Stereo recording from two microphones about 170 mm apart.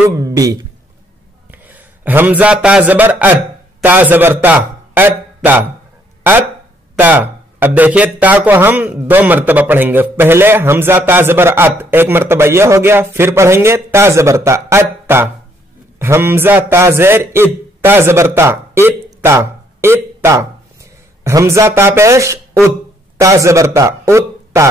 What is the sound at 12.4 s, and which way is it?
A man's voice, 15° right (ahead or behind).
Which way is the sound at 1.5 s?
10° right (ahead or behind).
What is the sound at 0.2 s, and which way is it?
A man's voice, 20° right (ahead or behind).